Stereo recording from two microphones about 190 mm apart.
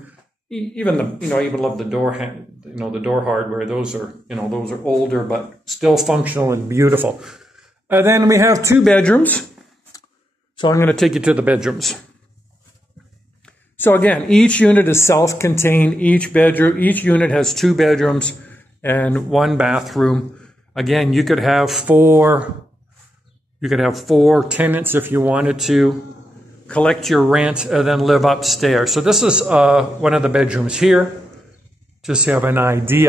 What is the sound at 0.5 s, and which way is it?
Speech, 5° left (ahead or behind).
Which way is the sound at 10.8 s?
5° left (ahead or behind).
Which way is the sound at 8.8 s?
5° left (ahead or behind).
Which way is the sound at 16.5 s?
10° left (ahead or behind).